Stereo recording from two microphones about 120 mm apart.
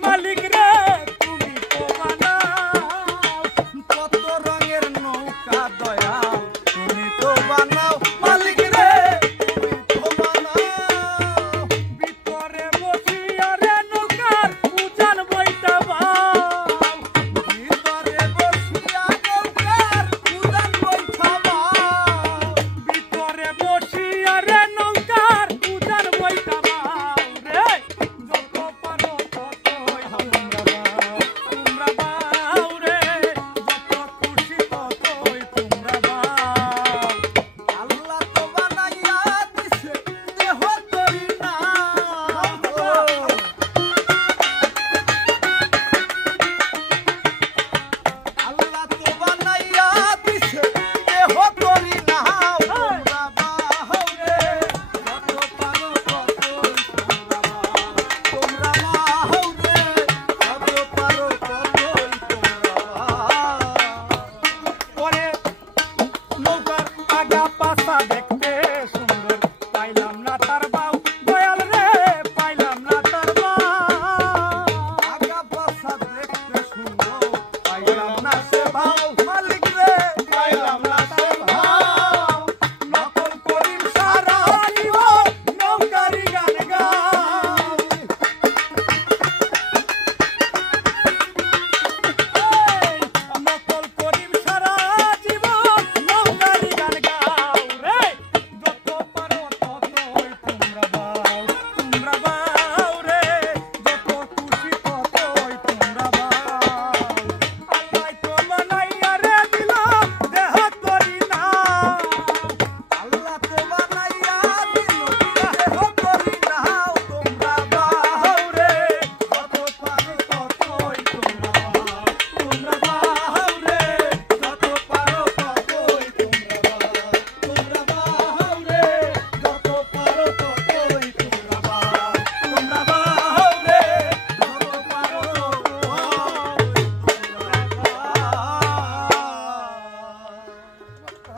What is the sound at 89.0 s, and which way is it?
Music, 35° right (ahead or behind).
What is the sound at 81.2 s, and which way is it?
Music, 45° right (ahead or behind).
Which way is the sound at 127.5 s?
75° left (ahead or behind).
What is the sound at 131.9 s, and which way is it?
Music, centre (ahead or behind).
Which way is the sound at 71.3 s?
15° right (ahead or behind).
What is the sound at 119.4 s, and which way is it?
Music, 35° right (ahead or behind).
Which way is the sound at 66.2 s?
45° right (ahead or behind).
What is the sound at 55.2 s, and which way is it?
Music, 10° right (ahead or behind).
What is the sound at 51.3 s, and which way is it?
Music, 15° right (ahead or behind).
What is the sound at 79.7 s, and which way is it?
Music, 25° right (ahead or behind).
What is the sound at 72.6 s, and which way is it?
Music, 40° right (ahead or behind).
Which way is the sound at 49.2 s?
25° right (ahead or behind).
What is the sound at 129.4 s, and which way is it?
Music, 45° left (ahead or behind).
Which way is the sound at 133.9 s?
45° right (ahead or behind).